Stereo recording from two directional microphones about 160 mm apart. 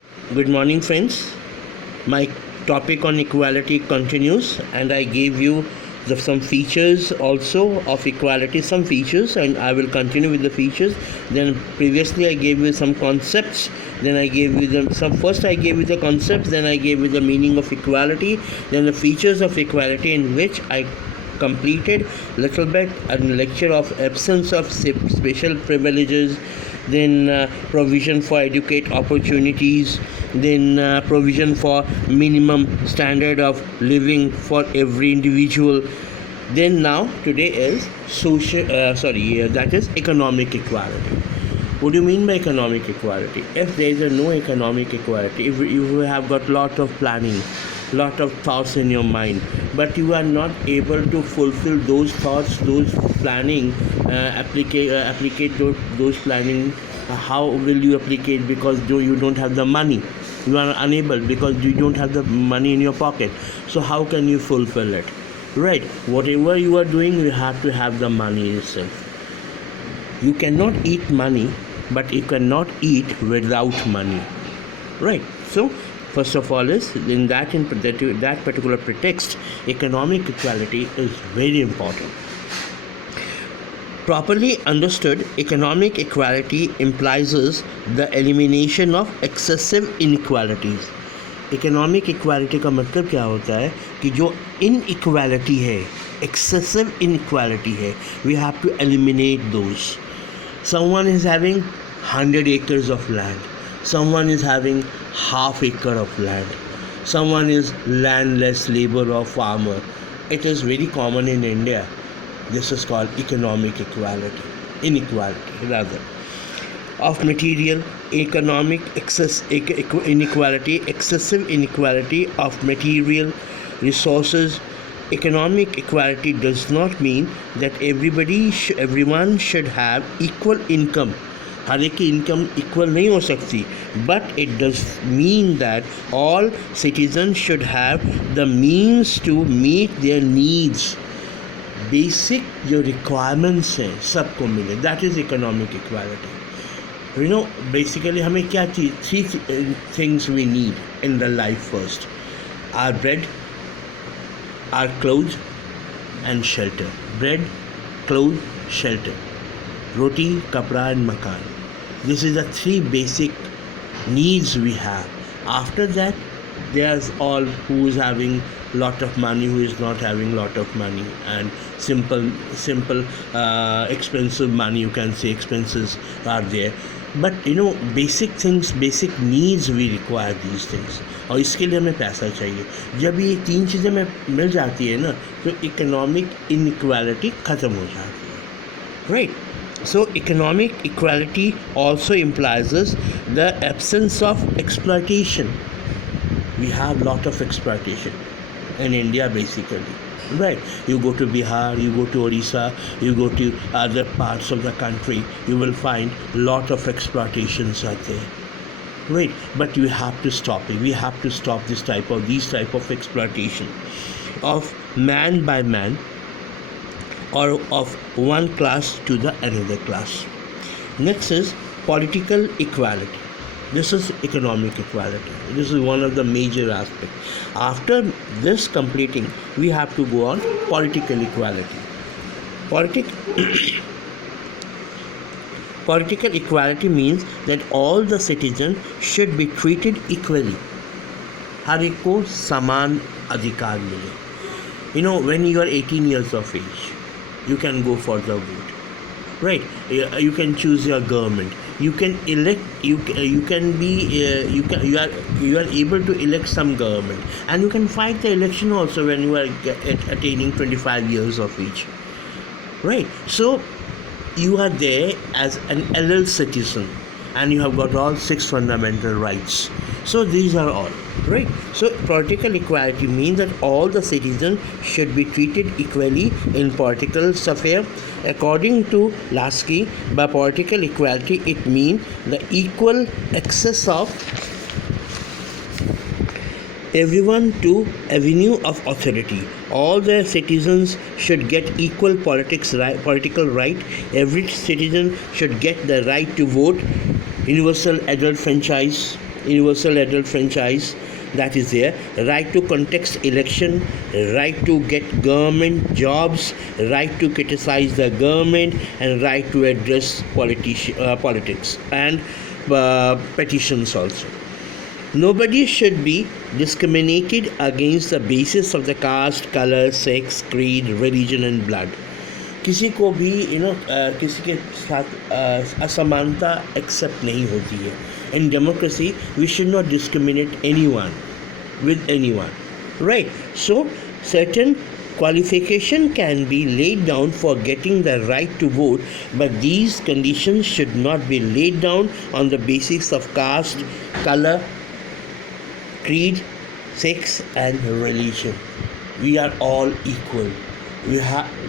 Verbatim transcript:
Good morning, friends. My topic on equality continues, and I gave you the, some features also of equality, some features, and I will continue with the features. Then previously I gave you some concepts, then I gave you them some first I gave you the concepts, then I gave you the meaning of equality, then the features of equality, in which I completed little bit a lecture of absence of special privileges, then uh, provision for educate opportunities, then uh, provision for minimum standard of living for every individual. Then now today is social uh, sorry uh, that is economic equality. What do you mean by economic equality? If there is a no economic equality, if you have got lot of planning, lot of thoughts in your mind, but you are not able to fulfill those thoughts, those planning, uh, applicate uh, applicate those, those planning, uh, how will you applicate? Because you don't have the money, you are unable because you don't have the money in your pocket. So how can you fulfill it? Right, whatever you are doing, you have to have the money itself. You cannot eat money, but you cannot eat without money. Right, so first of all is in that in that, that particular pretext, economic equality is very important. Properly understood, economic equality implies the elimination of excessive inequalities. Economic equality का मतलब क्या होता है कि जो inequality है, excessive inequality है, we have to eliminate those. Someone is having one hundred acres of land, someone is having half acre of land, someone is landless laborer or farmer. It is very common in India. This is called economic equality, inequality rather. Of material, economic excess, inequality, excessive inequality of material resources. Economic equality does not mean that everybody, sh- everyone should have equal income. हर एक की income equal नहीं हो सकती, but it does mean that all citizens should have the means to meet their needs. Basic जो requirements हैं सबको मिले, that is economic equality. You know, basically हमें क्या चीज़, three things we need in the life first: our bread, our clothes, and shelter. Bread, clothes, shelter. Roti, kapra, and makan. This is the three basic needs we have. After that, there's all who is having lot of money, who is not having lot of money, and simple, simple, uh, expensive money. You can say expenses are there. But you know, basic things, basic needs, we require these things. और इसके लिए हमें पैसा चाहिए. जब ये तीन चीज़ें में मिल जाती है ना, तो इकोनॉमिक इनइक्वालिटी ख़त्म हो जाती है. right? So economic equality also implies the absence of exploitation. We have lot of exploitation in India basically, right? You go to Bihar, you go to Odisha, you go to other parts of the country, you will find lot of exploitations are there, right? But you have to stop it. We have to stop this type of these type of exploitation of man by man, or of one class to the another class. Next is political equality. This is economic equality. This is one of the major aspects. After this completing, we have to go on political equality. Politic- political equality means that all the citizens should be treated equally. हर एक को समान अधिकार मिले. You know, when you are eighteen years of age, you can go for the vote, right? You can choose your government. You can elect. You you can be. Uh, you can. You are. You are able to elect some government, and you can fight the election also when you are attaining twenty-five years of age, right? So, you are there as an adult citizen, and you have got all six fundamental rights. So these are all, right? So political equality means that all the citizens should be treated equally in political affairs. According to Lasky, by political equality it means the equal access of everyone to avenue of authority. All the citizens should get equal politics right, political right. Every citizen should get the right to vote. Universal adult franchise, universal adult franchise, that is there. Right to contest election, right to get government jobs, right to criticize the government, and right to address politi- uh, politics and uh, petitions also. Nobody should be discriminated against the basis of the caste, color, sex, creed, religion and blood. किसी को भी you know किसी के साथ असमानता accept नहीं होती है. In democracy we should not discriminate anyone with anyone, right? So certain qualification can be laid down for getting the right to vote, but these conditions should not be laid down on the basis of caste, color, creed, sex and religion. We are all equal. We have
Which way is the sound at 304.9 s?
55° left (ahead or behind).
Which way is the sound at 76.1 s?
60° left (ahead or behind).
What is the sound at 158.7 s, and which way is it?
Speech, 40° left (ahead or behind).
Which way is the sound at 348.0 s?
35° right (ahead or behind).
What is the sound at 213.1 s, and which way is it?
A man's voice, 45° left (ahead or behind).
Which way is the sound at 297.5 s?
45° left (ahead or behind).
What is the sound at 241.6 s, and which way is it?
Speech, 25° left (ahead or behind).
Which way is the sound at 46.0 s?
45° left (ahead or behind).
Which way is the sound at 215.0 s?
45° left (ahead or behind).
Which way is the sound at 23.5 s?
60° left (ahead or behind).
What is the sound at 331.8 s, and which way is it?
Speech, 50° left (ahead or behind).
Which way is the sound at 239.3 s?
40° left (ahead or behind).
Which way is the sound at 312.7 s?
60° left (ahead or behind).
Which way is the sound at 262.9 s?
35° left (ahead or behind).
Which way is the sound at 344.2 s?
30° left (ahead or behind).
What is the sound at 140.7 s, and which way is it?
Speech, 45° left (ahead or behind).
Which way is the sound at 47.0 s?
45° left (ahead or behind).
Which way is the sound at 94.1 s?
60° left (ahead or behind).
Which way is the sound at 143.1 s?
45° left (ahead or behind).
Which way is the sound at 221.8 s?
45° left (ahead or behind).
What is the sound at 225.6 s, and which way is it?
Speech, 40° left (ahead or behind).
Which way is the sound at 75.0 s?
45° left (ahead or behind).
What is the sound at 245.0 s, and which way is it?
Speech, 25° left (ahead or behind).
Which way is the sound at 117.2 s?
55° left (ahead or behind).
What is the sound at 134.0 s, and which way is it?
Speech, 45° left (ahead or behind).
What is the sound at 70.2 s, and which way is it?
Speech, 40° left (ahead or behind).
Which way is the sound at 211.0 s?
40° left (ahead or behind).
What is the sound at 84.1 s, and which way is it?
A man's voice, 70° left (ahead or behind).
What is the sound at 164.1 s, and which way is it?
Speech, 40° left (ahead or behind).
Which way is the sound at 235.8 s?
40° left (ahead or behind).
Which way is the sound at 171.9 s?
40° left (ahead or behind).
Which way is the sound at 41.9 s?
45° left (ahead or behind).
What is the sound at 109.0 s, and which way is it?
A man's voice, 30° left (ahead or behind).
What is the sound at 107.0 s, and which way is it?
Speech, 35° left (ahead or behind).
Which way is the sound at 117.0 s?
55° left (ahead or behind).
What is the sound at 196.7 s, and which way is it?
Speech, 35° left (ahead or behind).